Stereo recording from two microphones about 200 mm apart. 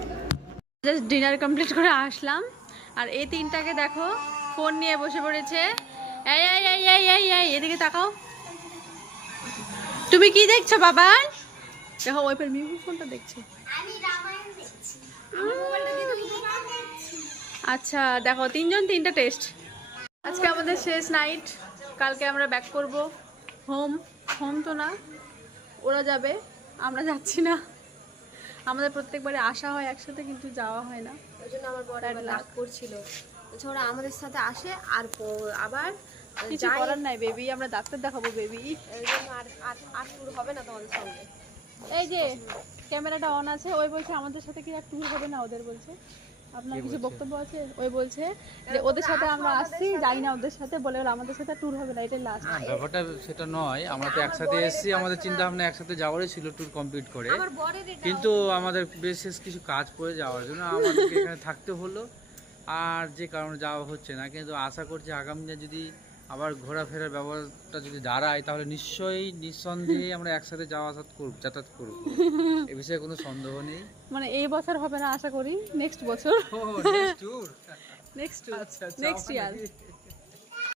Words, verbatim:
Just dinner complete করে আসলাম, আর এই তিনটাকে দেখো ফোন নিয়ে বসে পড়েছে। এই এই এই এই এই এই এদিকে তাকাও, তুমি কি দেখছো বাবান? দেখো ওই পার মিমু ফোনটা দেখছে। আমি রামায়ণ দেখছি। আমি মোবাইলটা দিয়ে ভিডিও দেখছি। আচ্ছা দেখো তিনজন তিনটা টেস্ট। আজকে আমাদের শেষ নাইট, কালকে আমরা ব্যাক করব হোম। হোম তো না, ওরা যাবে, আমরা যাচ্ছি না। আমাদের প্রত্যেকবারে আসা হয় একসাথে, কিন্তু যাওয়া হয় না। ওই জন্য আমার বড় রাগ করছিল, ওরা আমাদের সাথে আসে আর আবার কিছু করার নাই। বেবি আমরা ডাক্তার দেখাবো বেবি, এই জন্য আর আর ট্যুর হবে না তোমাদের সঙ্গে। এই যে ক্যামেরাটা অন আছে, ওই বলছে আমাদের সাথে কি আর ট্যুর হবে না, ওদের বলছে। আপনার কিছু বক্তব্য আছে? ওই বলছে যে ওদের সাথে আমরা আসছি, যাই না ওদের সাথে, বলে ওরা আমাদের সাথে ট্যুর হবে না, এটাই লাস্ট। ব্যাপারটা সেটা নয়, আমরা তো একসাথে এসেছি, আমাদের চিন্তা ভাবনা একসাথে যাওয়ারই ছিল ট্যুর কমপ্লিট করে, কিন্তু আমাদের বিশেষ কিছু কাজ পড়ে যাওয়ার জন্য আমাদেরকে এখানে থাকতে হলো, আর যে কারণে যাওয়া হচ্ছে না। কিন্তু আশা করছি আগামী দিনে যদি আবার ঘোরাফেরার ব্যবহারটা যদি দাঁড়ায়, তাহলে নিশ্চয়ই নিঃসন্দেহে আমরা একসাথে যাওয়া আসা করব, যাতায়াত করব, এই বিষয়ে কোনো সন্দেহ নেই। মানে এই বছর হবে না, আশা করি নেক্সট বছর। ও next tour, next tour, next year.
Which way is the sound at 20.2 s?
10° left (ahead or behind).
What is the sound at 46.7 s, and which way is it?
A woman's voice, 20° right (ahead or behind).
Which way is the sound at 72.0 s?
25° right (ahead or behind).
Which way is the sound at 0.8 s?
5° left (ahead or behind).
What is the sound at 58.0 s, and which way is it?
Speech, 10° left (ahead or behind).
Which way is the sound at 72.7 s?
25° left (ahead or behind).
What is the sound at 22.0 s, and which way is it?
A woman's voice, 5° left (ahead or behind).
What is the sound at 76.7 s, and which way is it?
Speech, centre (ahead or behind).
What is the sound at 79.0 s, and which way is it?
Speech, 15° right (ahead or behind).